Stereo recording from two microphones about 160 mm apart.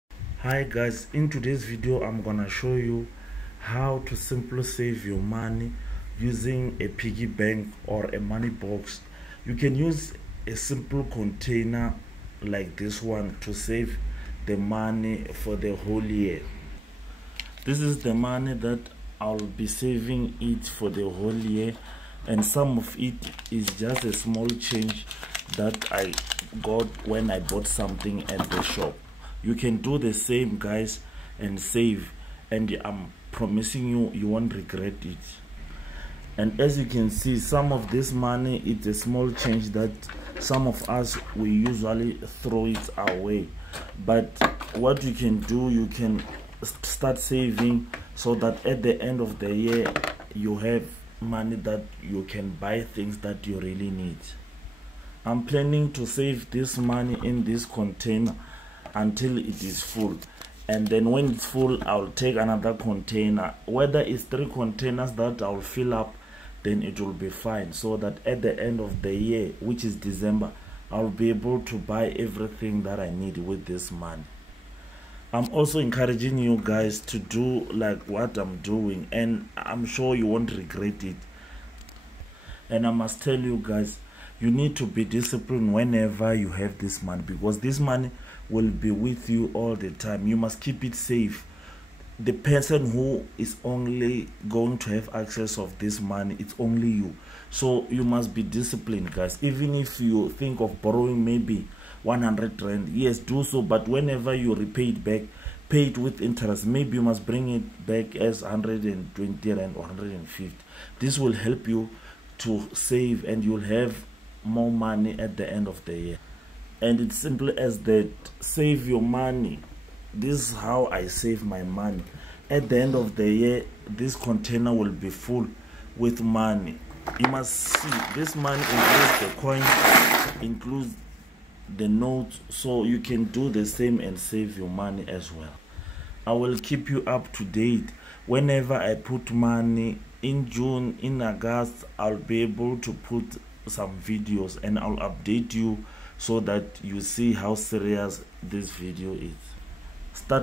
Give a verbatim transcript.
Hi guys, in today's video I'm gonna show you how to simply save your money using a piggy bank or a money box. You can use a simple container like this one to save the money for the whole year. This is the money that I'll be saving it for the whole year, and some of it is just a small change that I got when I bought something at the shop. You can do the same, guys, and save, and I'm promising you you won't regret it. And as you can see, some of this money is a small change that some of us we usually throw it away, but what you can do, you can start saving so that at the end of the year you have money that you can buy things that you really need. I'm planning to save this money in this container until it is full, and then when it's full I'll take another container. Whether it's three containers that I'll fill up, then it will be fine, so that at the end of the year, which is December, I'll be able to buy everything that I need with this money. I'm also encouraging you guys to do like what I'm doing, and I'm sure you won't regret it. And I must tell you guys, you need to be disciplined whenever you have this money, because this money will be with you all the time. You must keep it safe. The person who is only going to have access of this money, it's only you. So you must be disciplined, guys. Even if you think of borrowing maybe one hundred rand, yes, do so, but whenever you repay it back, pay it with interest. Maybe you must bring it back as one hundred twenty rand or one hundred fifty. This will help you to save, and you'll have more money at the end of the year. And it's simple as that. Save your money. This is how I save my money. At the end of the year, this container will be full with money. You must see, this money includes the coin, includes the notes, so you can do the same and save your money as well. I will keep you up to date whenever I put money. In June, in August, I'll be able to put some videos, and I'll update you so that you see how serious this video is. Start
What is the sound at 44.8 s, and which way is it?
Speech, 15° right (ahead or behind).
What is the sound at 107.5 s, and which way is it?
Speech, 10° right (ahead or behind).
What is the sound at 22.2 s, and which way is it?
Speech, 10° right (ahead or behind).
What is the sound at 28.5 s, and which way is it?
Speech, 10° right (ahead or behind).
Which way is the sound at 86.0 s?
10° left (ahead or behind).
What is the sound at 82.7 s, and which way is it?
Speech, 5° right (ahead or behind).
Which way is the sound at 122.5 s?
15° right (ahead or behind).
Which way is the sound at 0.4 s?
Centre (ahead or behind).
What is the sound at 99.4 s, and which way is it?
Speech, 20° right (ahead or behind).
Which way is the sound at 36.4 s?
15° right (ahead or behind).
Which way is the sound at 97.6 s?
5° right (ahead or behind).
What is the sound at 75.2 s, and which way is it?
Speech, centre (ahead or behind).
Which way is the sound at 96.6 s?
15° left (ahead or behind).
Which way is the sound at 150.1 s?
15° right (ahead or behind).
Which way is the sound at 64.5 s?
10° right (ahead or behind).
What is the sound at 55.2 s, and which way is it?
Speech, 10° right (ahead or behind).